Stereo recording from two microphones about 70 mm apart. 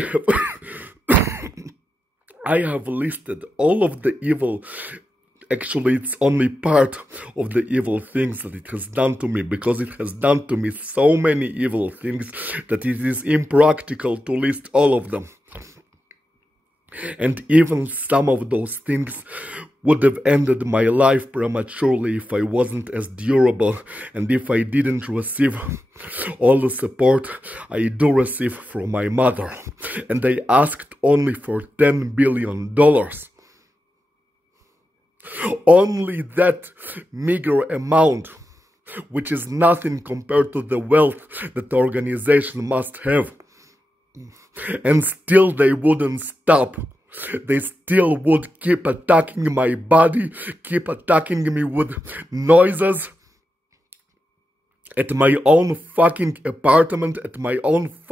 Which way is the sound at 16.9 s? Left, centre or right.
Right.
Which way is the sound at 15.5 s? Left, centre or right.
Right.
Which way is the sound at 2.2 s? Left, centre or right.
Right.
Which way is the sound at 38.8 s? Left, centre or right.
Right.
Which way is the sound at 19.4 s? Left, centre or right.
Centre.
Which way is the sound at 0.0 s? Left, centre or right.
Right.